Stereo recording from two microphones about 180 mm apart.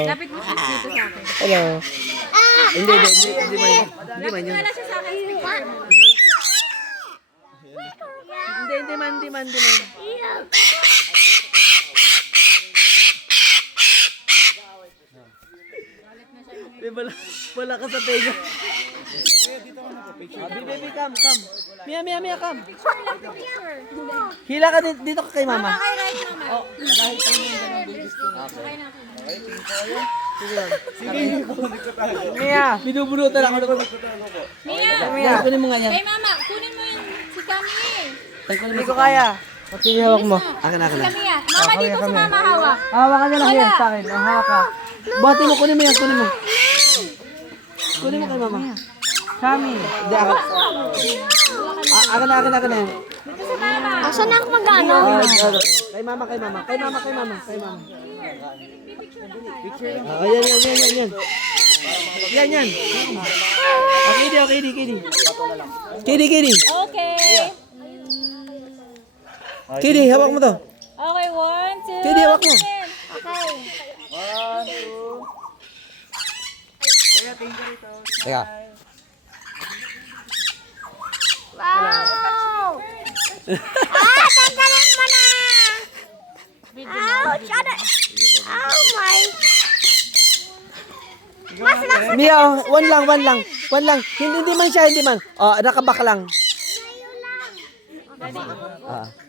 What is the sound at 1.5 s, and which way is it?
Speech, 35° right (ahead or behind).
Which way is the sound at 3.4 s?
45° left (ahead or behind).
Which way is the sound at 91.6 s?
Centre (ahead or behind).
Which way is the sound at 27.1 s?
10° right (ahead or behind).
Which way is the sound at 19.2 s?
30° right (ahead or behind).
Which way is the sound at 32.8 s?
25° right (ahead or behind).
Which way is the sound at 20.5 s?
15° right (ahead or behind).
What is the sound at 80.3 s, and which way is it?
Squawk, 25° right (ahead or behind).